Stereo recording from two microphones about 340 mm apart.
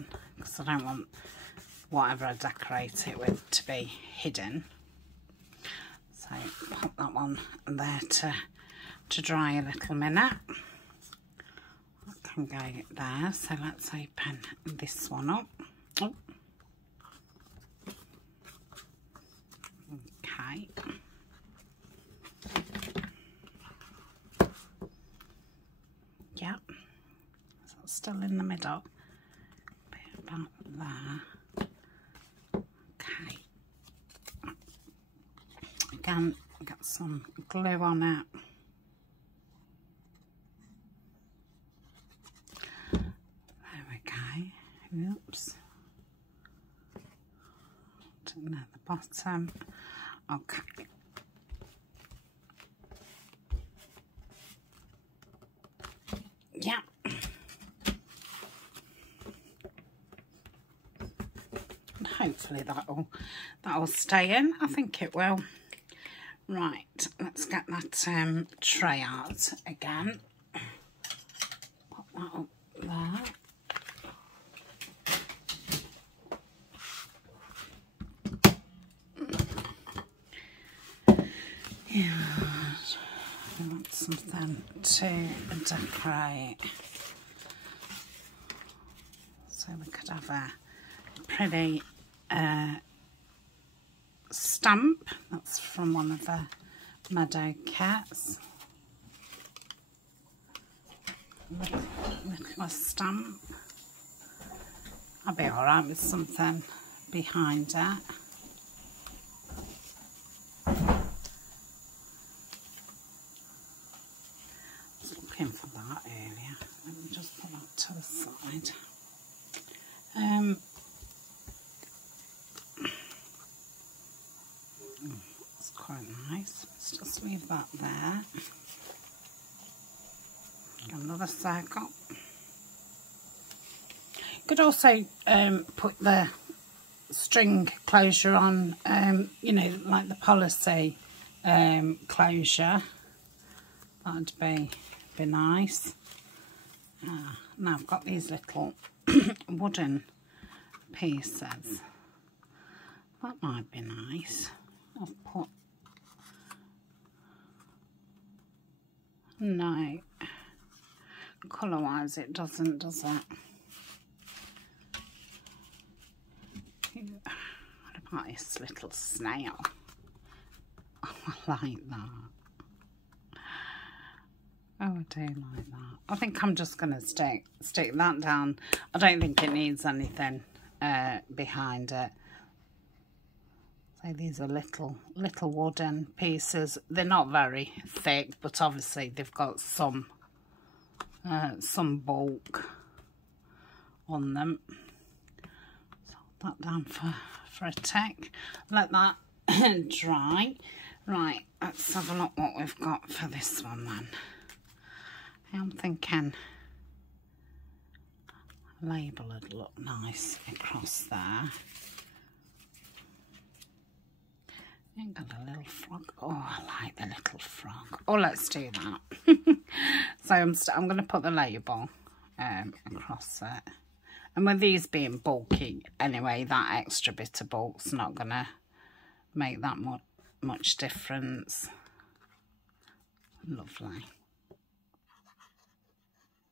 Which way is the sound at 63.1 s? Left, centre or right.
Centre.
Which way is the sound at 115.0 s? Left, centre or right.
Centre.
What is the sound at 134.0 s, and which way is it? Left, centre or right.
Speech, centre.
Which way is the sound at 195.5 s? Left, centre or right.
Centre.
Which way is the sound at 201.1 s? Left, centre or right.
Centre.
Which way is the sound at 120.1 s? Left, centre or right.
Centre.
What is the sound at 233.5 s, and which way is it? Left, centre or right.
Speech, centre.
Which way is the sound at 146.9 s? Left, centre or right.
Centre.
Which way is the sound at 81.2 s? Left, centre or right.
Centre.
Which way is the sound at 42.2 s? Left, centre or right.
Centre.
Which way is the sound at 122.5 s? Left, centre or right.
Centre.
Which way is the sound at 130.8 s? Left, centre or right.
Centre.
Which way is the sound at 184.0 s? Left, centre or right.
Centre.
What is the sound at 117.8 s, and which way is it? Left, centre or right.
Speech, centre.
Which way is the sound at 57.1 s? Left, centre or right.
Left.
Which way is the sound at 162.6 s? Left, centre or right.
Centre.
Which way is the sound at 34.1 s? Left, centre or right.
Centre.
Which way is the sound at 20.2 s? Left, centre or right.
Centre.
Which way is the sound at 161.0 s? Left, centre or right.
Centre.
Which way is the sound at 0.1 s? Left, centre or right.
Centre.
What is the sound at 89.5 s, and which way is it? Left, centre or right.
Whispering, centre.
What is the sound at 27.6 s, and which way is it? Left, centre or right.
Speech, centre.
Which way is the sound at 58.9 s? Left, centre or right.
Centre.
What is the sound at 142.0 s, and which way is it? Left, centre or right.
Speech, centre.